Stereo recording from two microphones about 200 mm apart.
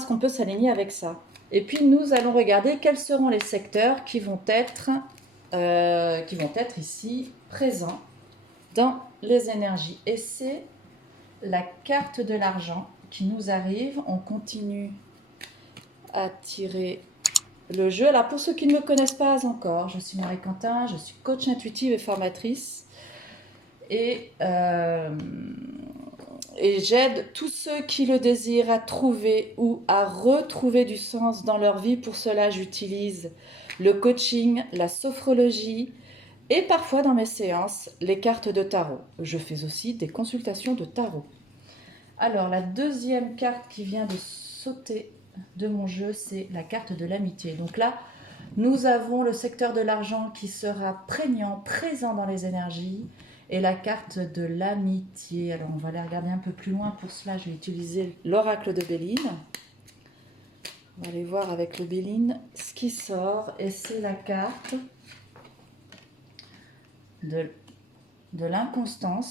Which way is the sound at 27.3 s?
60° right (ahead or behind).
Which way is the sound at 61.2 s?
30° right (ahead or behind).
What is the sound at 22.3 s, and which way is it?
Speech, 55° right (ahead or behind).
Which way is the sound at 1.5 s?
50° right (ahead or behind).